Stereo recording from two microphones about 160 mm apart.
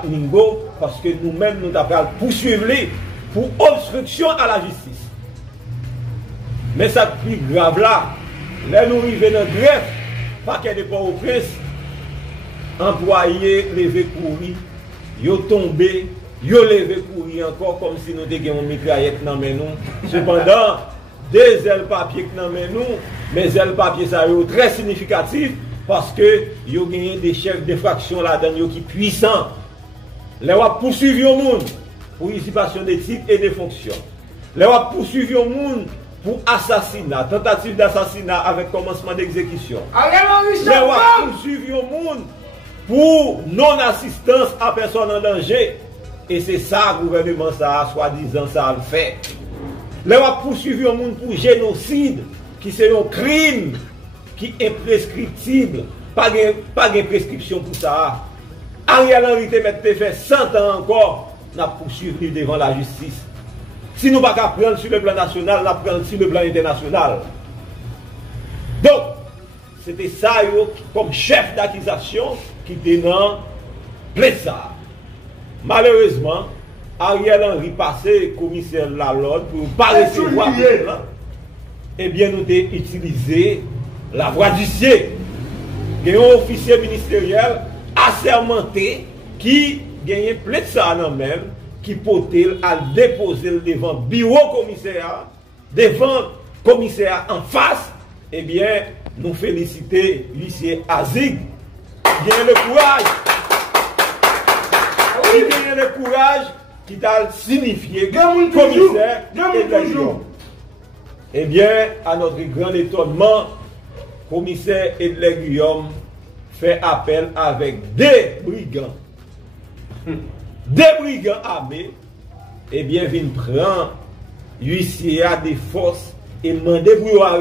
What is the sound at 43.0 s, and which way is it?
A man's voice, 15° right (ahead or behind).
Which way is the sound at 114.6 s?
10° right (ahead or behind).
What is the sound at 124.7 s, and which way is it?
A man's voice, 10° right (ahead or behind).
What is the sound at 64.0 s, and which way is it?
A man's voice, 10° right (ahead or behind).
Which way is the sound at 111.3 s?
10° right (ahead or behind).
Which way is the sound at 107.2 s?
5° right (ahead or behind).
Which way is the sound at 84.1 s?
10° right (ahead or behind).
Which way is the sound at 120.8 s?
5° right (ahead or behind).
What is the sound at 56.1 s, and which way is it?
A man's voice, 5° right (ahead or behind).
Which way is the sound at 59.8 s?
10° right (ahead or behind).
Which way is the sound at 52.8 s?
10° right (ahead or behind).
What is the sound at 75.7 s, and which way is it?
A man's voice, 5° right (ahead or behind).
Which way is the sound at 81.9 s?
10° right (ahead or behind).